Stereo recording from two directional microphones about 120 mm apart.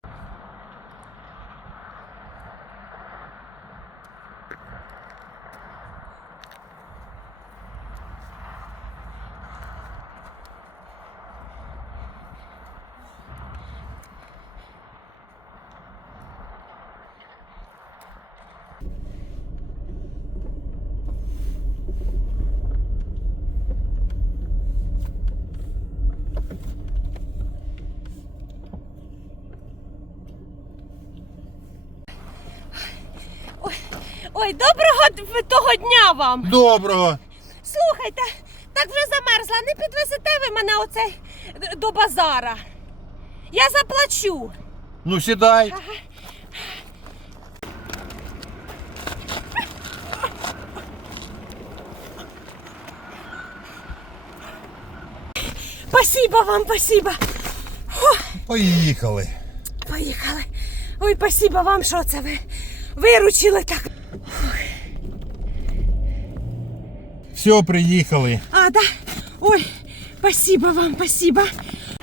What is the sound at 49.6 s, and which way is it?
Dog, 20° right (ahead or behind).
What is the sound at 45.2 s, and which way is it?
Speech, 5° right (ahead or behind).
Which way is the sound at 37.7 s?
15° right (ahead or behind).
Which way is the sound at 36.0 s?
10° right (ahead or behind).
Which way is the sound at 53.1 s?
5° right (ahead or behind).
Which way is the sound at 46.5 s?
5° right (ahead or behind).